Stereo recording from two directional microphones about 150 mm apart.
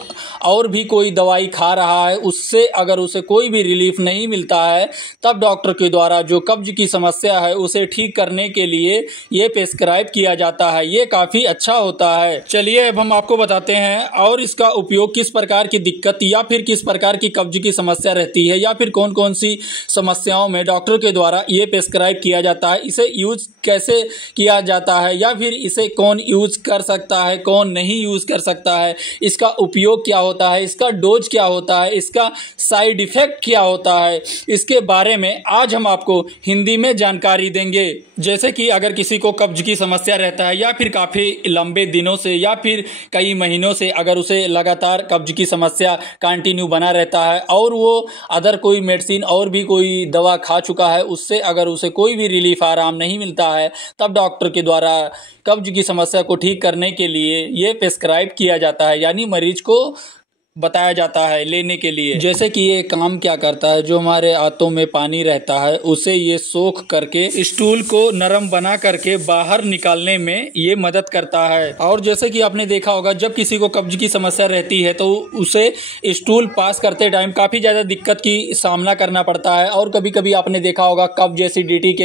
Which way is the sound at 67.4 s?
60° right (ahead or behind).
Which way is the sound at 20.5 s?
35° right (ahead or behind).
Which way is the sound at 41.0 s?
55° right (ahead or behind).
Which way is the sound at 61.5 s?
45° right (ahead or behind).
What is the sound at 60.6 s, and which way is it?
Speech, 45° right (ahead or behind).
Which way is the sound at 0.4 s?
35° right (ahead or behind).